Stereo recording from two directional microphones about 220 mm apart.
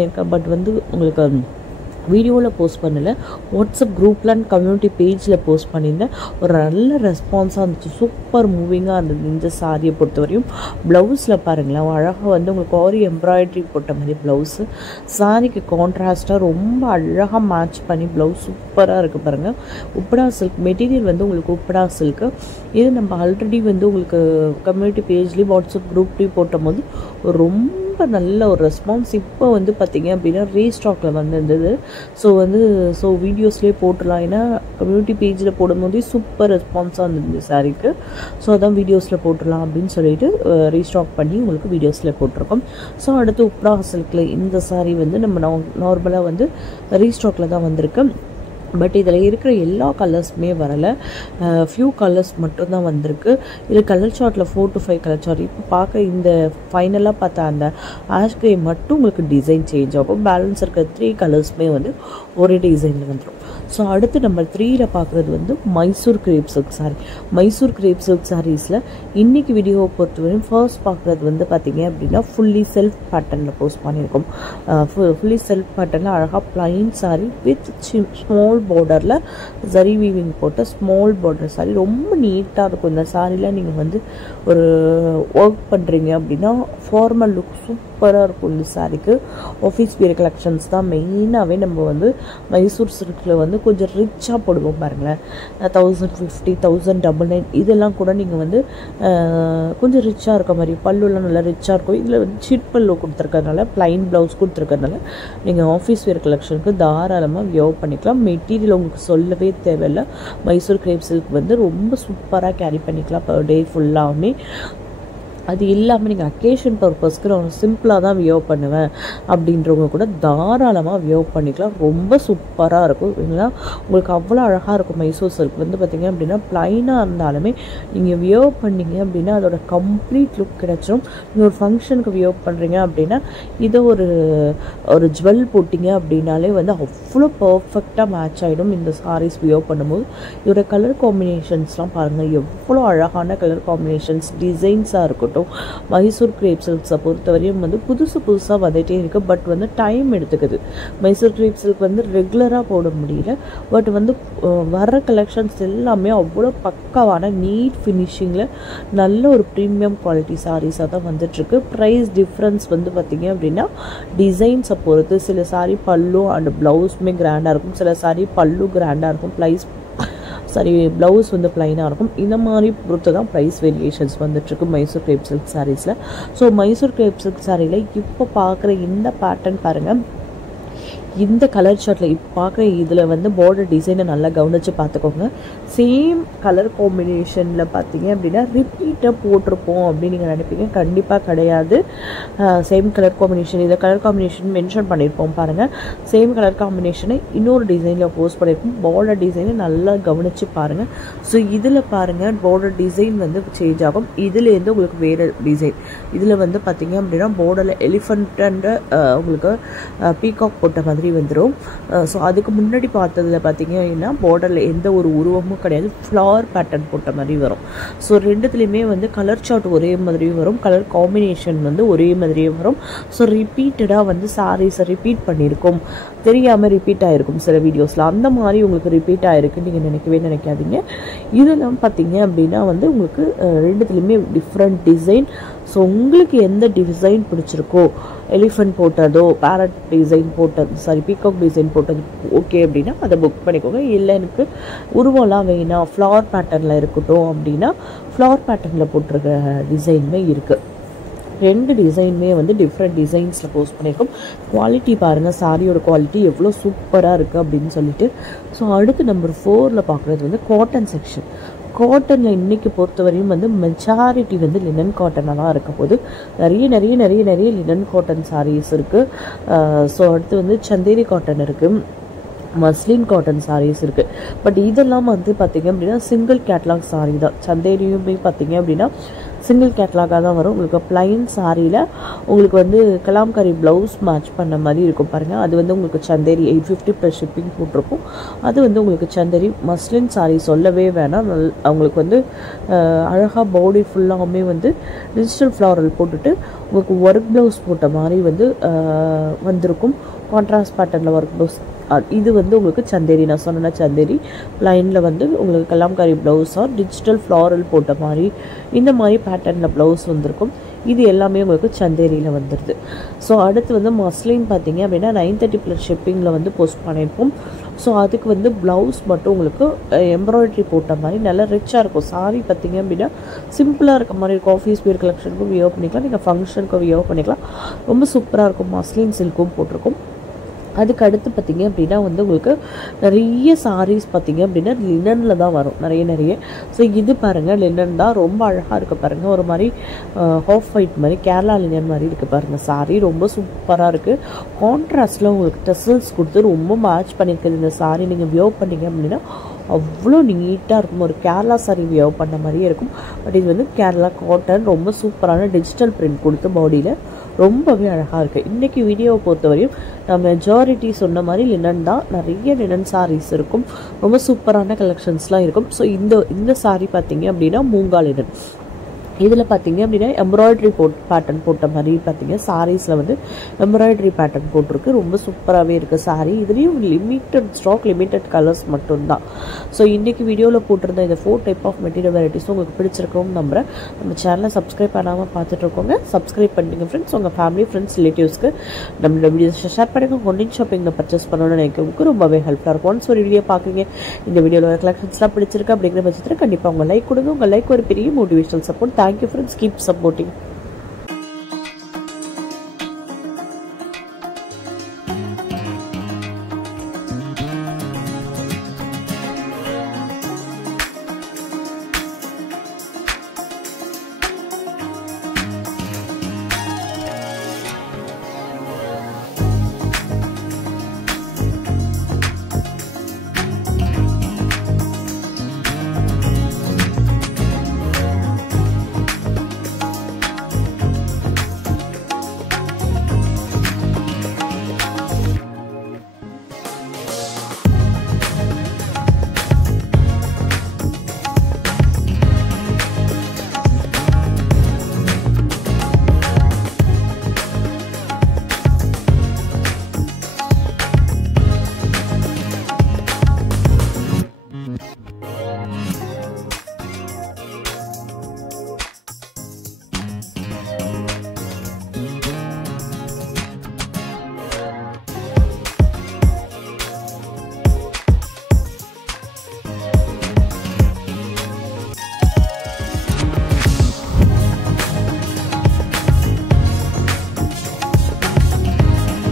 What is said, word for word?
இருக்கேன். பட் வந்து உங்களுக்கு வீடியோவில் போஸ்ட் பண்ணலை, வாட்ஸ்அப் குரூப்பில் அண்ட் கம்யூனிட்டி பேஜில் போஸ்ட் பண்ணியிருந்தேன். ஒரு நல்ல ரெஸ்பான்ஸாக இருந்துச்சு, சூப்பர் மூவிங்காக இருந்தது இந்த சாரியை பொறுத்த வரையும். ப்ளவுஸில் பாருங்களேன், அழகாக வந்து உங்களுக்கு ஆரி எம்ப்ராய்டரி போட்ட மாதிரி ப்ளவுஸு, சாரிக்கு கான்ட்ராஸ்ட்டாக ரொம்ப அழகாக மேட்ச் பண்ணி ப்ளவுஸ் சூப்பராக இருக்குது பாருங்கள். உப்படா சில்க் மெட்டீரியல் வந்து உங்களுக்கு உப்படா சில்க்கு. இது நம்ம ஆல்ரெடி வந்து உங்களுக்கு கம்யூனிட்டி பேஜ்லேயும் வாட்ஸ்அப் குரூப்லேயும் போட்டும் போது ரொம்ப நல்ல ஒரு ரெஸ்பான்ஸ். இப்போ வந்து பார்த்திங்க அப்படின்னா ரீஸ்டாக்கில் வந்துருந்தது. ஸோ வந்து ஸோ வீடியோஸ்லேயே போட்டுடலாம், ஏன்னா கம்யூனிட்டி பேஜில் போடும்போதே சூப்பர் ரெஸ்பான்ஸாக இருந்தது சாரிக்கு. ஸோ அதான் வீடியோஸில் போட்டுடலாம் அப்படின்னு சொல்லிட்டு ரீஸ்டாக் பண்ணி உங்களுக்கு வீடியோஸில் போட்டிருக்கோம். ஸோ அடுத்து உப்ரா சில்கில் இந்த சாரீ வந்து நம்ம நார்மலாக வந்து ரீஸ்டாக்கில் தான் வந்திருக்கு. பட் இதில் இருக்கிற எல்லா கலர்ஸுமே வரலை, ஃப்யூ கலர்ஸ் மட்டும்தான் வந்திருக்கு. இது கலர் சார்ட்டில் four to five colour chart. இப்போ பார்க்க இந்த ஃபைனலாக பார்த்தா அந்த ஆஷ் கிரே மட்டும் உங்களுக்கு டிசைன் சேஞ்ச் ஆகும். பேலன்ஸ் இருக்கிற த்ரீ கலர்ஸுமே வந்து ஒரே டிசைனில் வந்துடும். ஸோ அடுத்து நம்பர் த்ரீயில் பார்க்குறது வந்து Mysore grape silk sari. Mysore grape silk சாரீஸில் இன்றைக்கி வீடியோவை பொறுத்தவரையும் ஃபர்ஸ்ட் பார்க்குறது வந்து பார்த்திங்க அப்படின்னா ஃபுல்லி செல்ஃப் பேட்டர்னில் போஸ்ட் பண்ணியிருக்கோம். ஃபுல்லி செல்ஃப் பேட்டர்னில் அழகாக ப்ளைன் சாரீ வித் ஸ்மால் பார்டரில் ஜரி வீவிங் போட்ட ஸ்மால் பார்டர் சாரீ. ரொம்ப நீட்டாக இருக்கும் இந்த சாரீலாம். நீங்கள் வந்து ஒரு ஒர்க் பண்ணுறீங்க அப்படின்னா ஃபார்மல் லுக் சூப்பராக இருக்கும் இந்த சாரீக்கு. ஆஃபீஸ் வியர் கலெக்ஷன்ஸ் தான் மெயினாகவே நம்ம வந்து மைசூர் சில்கில் வந்து கொஞ்சம் ரிச்சாக போடுவோம் பாருங்களேன். Thousand fifty thousand double nine இதெல்லாம் கூட நீங்கள் வந்து கொஞ்சம் ரிச்சாக இருக்க மாதிரி பல்லுலாம் நல்லா ரிச்சாக இருக்கும். இதில் வந்து சிட் பல்லு கொடுத்துருக்கறதுனால ப்ளைன் ப்ளவுஸ் கொடுத்துருக்கறதுனால நீங்கள் ஆஃபீஸ் வியர் கலெக்ஷனுக்கு தாராளமாக வியர் பண்ணிக்கலாம். மெட்டீரியல் உங்களுக்கு சொல்லவே தேவையில்லை. மைசூர் கிரேப் சில்க் வந்து ரொம்ப சூப்பராக கேரி பண்ணிக்கலாம் பர் டே ஃபுல்லாகவே. அது இல்லாமல் நீங்கள் அக்கேஷன் பர்பஸ்க்கு நான் சிம்பிளாக தான் வியர் பண்ணுவேன் அப்படின்றவங்க கூட தாராளமாக வியர் பண்ணிக்கலாம். ரொம்ப சூப்பராக இருக்கும் இல்லைங்களா. உங்களுக்கு அவ்வளோ அழகாக இருக்கும். மைசூர் சில்க் வந்து பார்த்திங்க அப்படின்னா ப்ளைனாக இருந்தாலுமே நீங்கள் வியர் பண்ணிங்க அப்படின்னா அதோட கம்ப்ளீட் லுக் கிடச்சிடும். நீங்கள் ஒரு ஃபங்க்ஷனுக்கு வியர் பண்ணுறீங்க அப்படின்னா இதை ஒரு ஒரு ஜுவல் போட்டிங்க அப்படின்னாலே வந்து அவ்வளோ பர்ஃபெக்டாக மேட்ச் ஆகிடும் இந்த சாரீஸ் வியர் பண்ணும்போது. இதோட கலர் காம்பினேஷன்ஸ்லாம் பாருங்கள், எவ்வளோ அழகான கலர் காம்பினேஷன்ஸ் டிசைன்ஸாக இருக்கட்டும். மைசூர் கிரேப் சில்க்ஸை பொறுத்தவரையும் வந்து புதுசு புதுசாக வந்துகிட்டே இருக்குது. பட் வந்து டைம் எடுத்துக்குது. மைசூர் கிரேப் சில்க் வந்து ரெகுலராக போட முடியல. பட் வந்து வர்ற கலெக்ஷன்ஸ் எல்லாமே அவ்வளோ பக்காவான நீட் ஃபினிஷிங்கில் நல்ல ஒரு ப்ரீமியம் குவாலிட்டி சாரீஸாக தான் வந்துட்டுருக்கு. ப்ரைஸ் டிஃப்ரென்ஸ் வந்து பார்த்திங்க அப்படின்னா டிசைன்ஸை பொறுத்து. சில சாரீ பல்லு அண்ட் ப்ளவுஸுமே கிராண்டாக இருக்கும், சில சாரீ பல்லு கிராண்டாக இருக்கும், ப்ளைஸ் சாரி ப்ளவுஸ் வந்து ப்ளைனாக இருக்கும். இந்த மாதிரி பொறுத்து தான் ப்ரைஸ் வேரியேஷன்ஸ் வந்துட்டுருக்கு மைசூர் கிரேப் சில்க் சாரீஸில். ஸோ மைசூர் கிரேப் சில்க் சாரியில் இப்போ பார்க்குற இந்த பேட்டர்ன் பாருங்கள். இந்த கலர் ஷர்ட்டில் இப்போ பார்க்குற இதில் வந்து பார்டர் டிசைனை நல்லா கவனித்து பார்த்துக்கோங்க. சேம் கலர் காம்பினேஷனில் பார்த்தீங்க அப்படின்னா ரிப்பீட்டாக போட்டிருப்போம் அப்படின்னு நீங்கள் நினைப்பீங்க. கண்டிப்பாக கிடையாது. சேம் கலர் காம்பினேஷன், இதை கலர் காம்பினேஷன் மென்ஷன் பண்ணியிருப்போம் பாருங்கள். சேம் கலர் காம்பினேஷனை இன்னொரு டிசைனில் போஸ்ட் பண்ணியிருப்போம். பார்டர் டிசைனை நல்லா கவனித்து பாருங்கள். ஸோ இதில் பாருங்கள் பார்டர் டிசைன் வந்து சேஞ்ச் ஆகும். இதுலேருந்து உங்களுக்கு வேறு டிசைன். இதில் வந்து பார்த்தீங்க அப்படின்னா பார்டரில் எலிஃபண்ட் அண்ட் உங்களுக்கு பீகாக் போட்ட மாதிரி வந்துடும். ஸோ அதுக்கு முன்னாடி பார்த்ததில் பார்த்தீங்க அப்படின்னா பார்டரில் எந்த ஒரு உருவமும் கிடையாது, ஃப்ளவர் பேட்டர்ன் போட்ட மாதிரி வரும். ஸோ ரெண்டுத்துலேயுமே வந்து கலர் சார்ட் ஒரே மாதிரியும் வரும், கலர் காம்பினேஷன் வந்து ஒரே மாதிரியும் வரும். ஸோ ரிப்பீட்டடாக வந்து சாரீஸை ரிப்பீட் பண்ணியிருக்கோம், தெரியாமல் ரிப்பீட் ஆகிருக்கும் சில வீடியோஸில். அந்த மாதிரி உங்களுக்கு ரிப்பீட் ஆகிருக்குன்னு நீங்கள் நினைக்கவே நினைக்காதீங்க. இதெல்லாம் பார்த்தீங்க அப்படின்னா வந்து உங்களுக்கு ரெண்டுத்துலேயுமே டிஃப்ரெண்ட் டிசைன். ஸோ உங்களுக்கு எந்த டிசைன் பிடிச்சிருக்கோ, எலிஃபண்ட் போட்டதோ பேரட் டிசைன் போட்டது சாரி பீகாக் டிசைன் போட்டது ஓகே அப்படின்னா அதை புக் பண்ணிக்கோங்க. இல்லை எனக்கு உருவம்லாம் வேணாம், ஃப்ளவர் பேட்டர்னில் இருக்கட்டும் அப்படின்னா ஃப்ளவர் பேட்டர்னில் போட்டிருக்க டிசைனுமே இருக்குது. ரெண்டு டிசைனுமே வந்து டிஃப்ரெண்ட் டிசைன்ஸில் போஸ்ட் பண்ணியிருக்கோம். குவாலிட்டி பாருங்கள், சாரியோட குவாலிட்டி எவ்வளோ சூப்பராக இருக்குது அப்படின்னு சொல்லிட்டு. ஸோ அடுத்து நம்பர் ஃபோரில் பார்க்குறது வந்து காட்டன் செக்ஷன். காட்டனில் இன்றைக்கி பொறுத்தவரையும் வந்து மெஜாரிட்டி வந்து லினன் காட்டனாக தான் இருக்க போது. நிறைய நிறைய நிறைய நிறைய லினன் காட்டன் சாரீஸ் இருக்குது. ஸோ அடுத்து வந்து சந்தேரி காட்டன் இருக்குது, மஸ்லின் காட்டன் சாரீஸ் இருக்குது. பட் இதெல்லாம் வந்து பார்த்திங்க அப்படின்னா சிங்கிள் கேட்லாக் சாரீ தான். சந்தேரியுமே பார்த்திங்க அப்படின்னா சிங்கிள் கேட்லாகாக தான் வரும். உங்களுக்கு ப்ளைன் சாரியில் உங்களுக்கு வந்து கலாம்காரி ப்ளவுஸ் மேட்ச் பண்ண மாதிரி இருக்கும் பாருங்கள். அது வந்து உங்களுக்கு Chanderi eight fifty plus shipping போட்டிருக்கும். அது வந்து உங்களுக்கு சந்தேரி. மஸ்லின் சாரீ சொல்லவே வேணாம். நல் அவங்களுக்கு வந்து அழகாக பாடி ஃபுல்லாகவுமே வந்து டிஜிட்டல் ஃப்ளாரல் போட்டுட்டு உங்களுக்கு ஒர்க் ப்ளவுஸ் போட்ட மாதிரி வந்து வந்திருக்கும். கான்ட்ராஸ்ட் பேட்டர்னில் ஒர்க் ப்ளவுஸ். இது வந்து உங்களுக்கு சந்தேரி, நான் சொன்னேன்னா சந்தேரி ப்ளைனில் வந்து உங்களுக்கு கலாம்காரி ப்ளவுஸாக டிஜிட்டல் ஃப்ளாரல் போட்ட மாதிரி இந்த மாதிரி பேட்டர்னில் ப்ளவுஸ் வந்திருக்கும். இது எல்லாமே உங்களுக்கு சந்தேரியில் வந்துடுது. ஸோ அடுத்து வந்து மஸ்லின் பார்த்தீங்க அப்படின்னா நைன் தேர்ட்டி ப்ளஸ் ஷிப்பிங்கில் வந்து போஸ்ட் பண்ணியிருப்போம். ஸோ அதுக்கு வந்து ப்ளவுஸ் மட்டும் உங்களுக்கு எம்ப்ராய்டரி போட்ட மாதிரி நல்லா ரிச்சாக இருக்கும். சாரி பார்த்தீங்க அப்படின்னா சிம்பிளாக இருக்க மாதிரி இருக்கும். ஆஃபீஸ் வேர் கலெக்ஷனுக்கும் வியர் பண்ணிக்கலாம், நீங்கள் ஃபங்க்ஷனுக்கும் வியர் பண்ணிக்கலாம். ரொம்ப சூப்பராக இருக்கும். மஸ்லின் சில்க்கும் போட்டிருக்கும். அதுக்கு அடுத்து பார்த்திங்க அப்படின்னா வந்து உங்களுக்கு நிறைய சாரீஸ் பார்த்திங்க அப்படின்னா லினனில் தான் வரும் நிறைய நிறைய. ஸோ இது பாருங்கள் லினன் தான், ரொம்ப அழகாக இருக்குது பாருங்கள். ஒரு மாதிரி ஆஃப் ஒயிட் மாதிரி கேரளா லினன் மாதிரி இருக்குது பாருங்கள். சாரீ ரொம்ப சூப்பராக இருக்குது. கான்ட்ராஸ்டில் உங்களுக்கு டெசல்ஸ் கொடுத்து ரொம்ப மேட்ச் பண்ணியிருக்குது. இந்த சாரீ நீங்கள் வியர் பண்ணிங்க அப்படின்னா அவ்வளோ நீட்டாக இருக்கும். ஒரு கேரளா சாரீ வியர் பண்ண மாதிரியே இருக்கும். பட் இது வந்து கேரளா காட்டன், ரொம்ப சூப்பரான டிஜிட்டல் பிரிண்ட் கொடுத்து பாடியில் ரொம்பவே அழகாக இருக்குது. இன்றைக்கி வீடியோவை பொறுத்தவரையும் நான் மெஜாரிட்டி சொன்ன மாதிரி லினன் தான். நிறைய லினன் சாரீஸ் இருக்கும். ரொம்ப சூப்பரான கலெக்ஷன்ஸ்லாம் இருக்கும். ஸோ இந்த இந்த சாரீ பார்த்தீங்க அப்படின்னா மூங்கா லினன். இதில் பார்த்தீங்க அப்படின்னா எம்ப்ராய்டரி போட் பேட்டர்ன் போட்ட மாதிரி பார்த்தீங்க. சாரீஸில் வந்து எம்ப்ராய்டரி பேட்டர்ன் போட்டிருக்கு. ரொம்ப சூப்பராகவே இருக்குது சாரீ. இதுலேயும் லிமிட்டட் ஸ்டாக், லிமிட்டட் கலர்ஸ் மட்டும்தான். ஸோ இன்றைக்கி வீடியோவில் போட்டிருந்த இந்த ஃபோர் டைப் ஆஃப் மெட்டீரியல் வெரைட்டிஸும் உங்களுக்கு பிடிச்சிருக்கோம் நம்புகிறேன். நம்ம சேனலை சப்ஸ்கிரைப் பண்ணாமல் பார்த்துட்ருக்கோங்க. சப்ஸ்கிரைப் பண்ணிங்க ஃப்ரெண்ட்ஸ். உங்கள் ஃபேமிலி ஃப்ரெண்ட்ஸ் ரிலேட்டிவ்ஸ்க்கு நம்மளோட வீடியோஸை ஷேர் பண்ணுங்க. ஆன்லைன் ஷாப்பிங்கில் பர்ச்சேஸ் பண்ணணும்னு நினைக்கிறவங்களுக்கு ரொம்பவே ஹெல்ப்ஃபுல்லாக இருக்கும். ஒன்ஸ் ஒரு வீடியோ பார்க்குறீங்க, இந்த வீடியோவில் கலெக்ஷன்ஸ்லாம் பிடிச்சிருக்கு அப்படிங்கிற பட்சத்தில் கண்டிப்பாக உங்கள் லைக் கொடுங்க. உங்கள் லைக் ஒரு பெரிய motivational support. Thank you friends, keep supporting.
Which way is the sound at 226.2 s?
5° left (ahead or behind).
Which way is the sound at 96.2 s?
Centre (ahead or behind).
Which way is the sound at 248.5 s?
5° left (ahead or behind).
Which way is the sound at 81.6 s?
5° left (ahead or behind).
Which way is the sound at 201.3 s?
5° left (ahead or behind).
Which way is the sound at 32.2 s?
5° left (ahead or behind).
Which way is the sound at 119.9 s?
Centre (ahead or behind).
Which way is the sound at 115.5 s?
Centre (ahead or behind).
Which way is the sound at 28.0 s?
Centre (ahead or behind).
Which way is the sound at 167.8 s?
5° right (ahead or behind).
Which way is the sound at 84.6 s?
Centre (ahead or behind).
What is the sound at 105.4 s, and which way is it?
Speech, centre (ahead or behind).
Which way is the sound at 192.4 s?
5° left (ahead or behind).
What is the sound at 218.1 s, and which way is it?
Speech, 5° left (ahead or behind).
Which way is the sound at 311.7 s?
5° left (ahead or behind).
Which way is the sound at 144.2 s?
Centre (ahead or behind).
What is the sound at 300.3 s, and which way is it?
Speech, centre (ahead or behind).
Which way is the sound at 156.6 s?
Centre (ahead or behind).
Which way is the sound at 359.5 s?
10° left (ahead or behind).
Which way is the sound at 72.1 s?
10° left (ahead or behind).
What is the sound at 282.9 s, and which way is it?
A woman's voice, 5° left (ahead or behind).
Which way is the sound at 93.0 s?
Centre (ahead or behind).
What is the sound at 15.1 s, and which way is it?
Speech, 5° left (ahead or behind).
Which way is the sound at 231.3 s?
5° left (ahead or behind).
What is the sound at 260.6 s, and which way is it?
Speech, 5° left (ahead or behind).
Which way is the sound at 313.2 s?
5° left (ahead or behind).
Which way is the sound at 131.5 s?
10° right (ahead or behind).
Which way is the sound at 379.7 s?
5° left (ahead or behind).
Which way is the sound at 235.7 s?
5° left (ahead or behind).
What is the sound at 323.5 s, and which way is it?
Speech, 5° left (ahead or behind).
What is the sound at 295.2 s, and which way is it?
Speech, centre (ahead or behind).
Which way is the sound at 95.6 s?
5° left (ahead or behind).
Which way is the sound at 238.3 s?
5° left (ahead or behind).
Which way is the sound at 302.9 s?
5° right (ahead or behind).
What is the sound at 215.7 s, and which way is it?
Speech, 5° right (ahead or behind).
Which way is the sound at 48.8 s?
5° left (ahead or behind).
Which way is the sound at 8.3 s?
Centre (ahead or behind).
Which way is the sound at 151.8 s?
5° right (ahead or behind).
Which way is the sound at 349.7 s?
Centre (ahead or behind).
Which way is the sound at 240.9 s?
5° left (ahead or behind).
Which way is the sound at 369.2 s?
10° left (ahead or behind).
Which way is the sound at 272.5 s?
5° left (ahead or behind).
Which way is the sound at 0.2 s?
5° left (ahead or behind).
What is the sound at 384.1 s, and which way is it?
A woman's voice, 5° left (ahead or behind).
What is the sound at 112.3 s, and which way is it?
Speech, centre (ahead or behind).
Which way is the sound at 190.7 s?
10° left (ahead or behind).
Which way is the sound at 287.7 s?
Centre (ahead or behind).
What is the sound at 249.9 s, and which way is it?
Speech, 5° left (ahead or behind).